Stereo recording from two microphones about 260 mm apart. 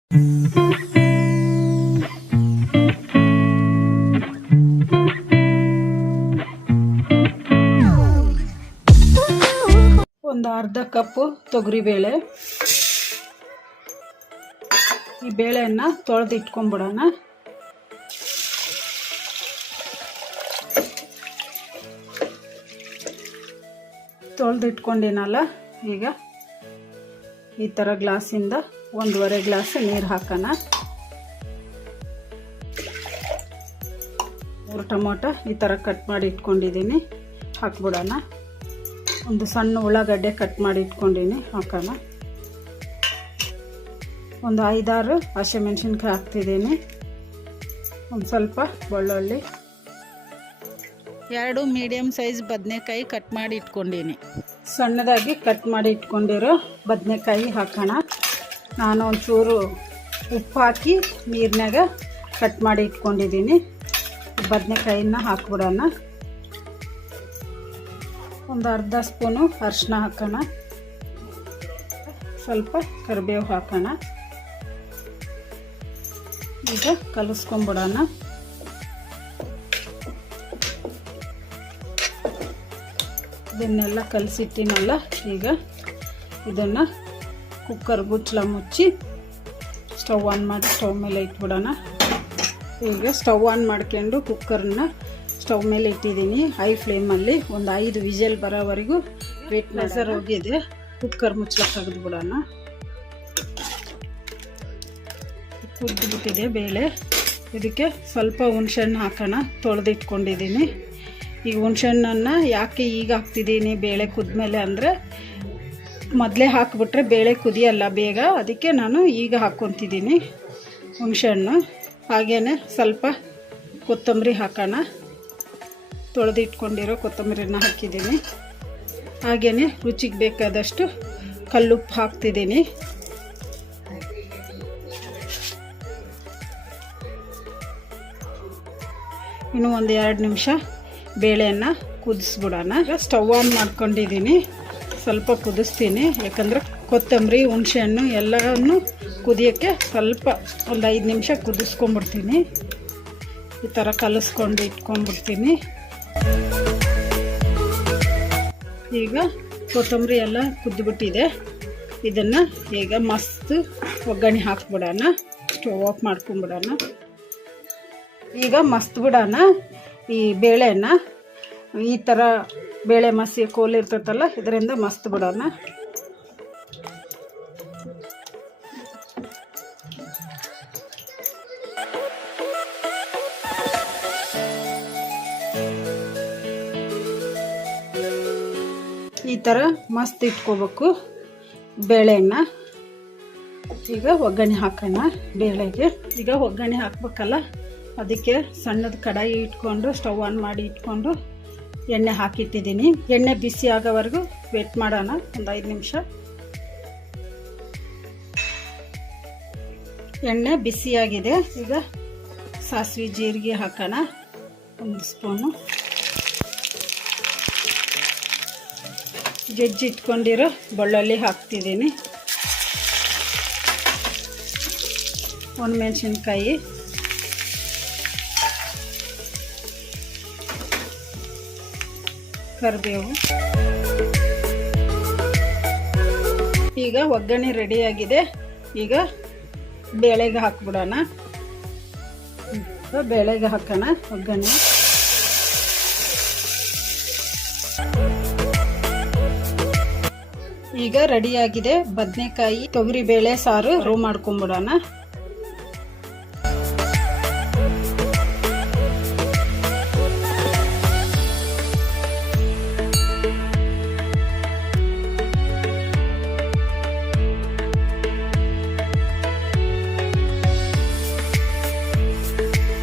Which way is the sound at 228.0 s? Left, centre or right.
Centre.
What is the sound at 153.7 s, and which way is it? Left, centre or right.
Speech, centre.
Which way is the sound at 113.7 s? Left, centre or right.
Centre.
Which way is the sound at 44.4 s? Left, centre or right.
Centre.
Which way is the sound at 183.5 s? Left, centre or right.
Centre.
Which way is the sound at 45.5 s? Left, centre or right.
Centre.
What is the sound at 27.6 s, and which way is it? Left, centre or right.
Speech, centre.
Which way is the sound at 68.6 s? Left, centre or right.
Centre.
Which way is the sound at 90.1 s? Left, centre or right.
Left.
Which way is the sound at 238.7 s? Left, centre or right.
Centre.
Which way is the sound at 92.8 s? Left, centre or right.
Centre.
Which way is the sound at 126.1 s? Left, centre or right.
Centre.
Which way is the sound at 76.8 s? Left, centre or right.
Centre.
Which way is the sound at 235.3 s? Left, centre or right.
Centre.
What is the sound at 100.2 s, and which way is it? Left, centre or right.
Speech, centre.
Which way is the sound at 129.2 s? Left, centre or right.
Centre.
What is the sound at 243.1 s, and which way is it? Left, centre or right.
Speech, centre.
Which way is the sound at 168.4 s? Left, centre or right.
Centre.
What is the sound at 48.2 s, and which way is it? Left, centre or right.
Speech, centre.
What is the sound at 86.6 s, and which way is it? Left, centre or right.
Speech, centre.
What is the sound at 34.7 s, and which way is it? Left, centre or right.
Speech, centre.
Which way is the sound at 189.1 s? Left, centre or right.
Centre.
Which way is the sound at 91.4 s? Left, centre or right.
Centre.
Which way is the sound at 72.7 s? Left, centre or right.
Centre.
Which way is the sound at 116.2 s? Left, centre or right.
Centre.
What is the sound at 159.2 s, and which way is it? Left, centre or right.
Speech, centre.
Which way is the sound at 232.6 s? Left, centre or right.
Centre.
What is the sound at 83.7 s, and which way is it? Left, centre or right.
Speech, centre.